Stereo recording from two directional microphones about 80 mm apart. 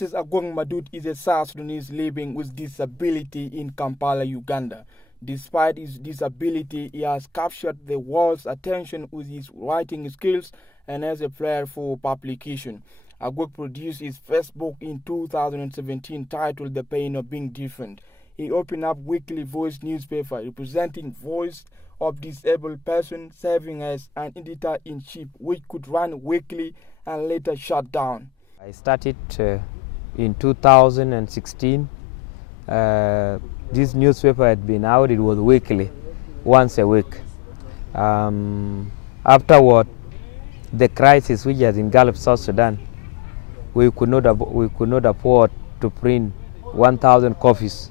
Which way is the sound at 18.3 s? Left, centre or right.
Left.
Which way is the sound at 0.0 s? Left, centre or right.
Left.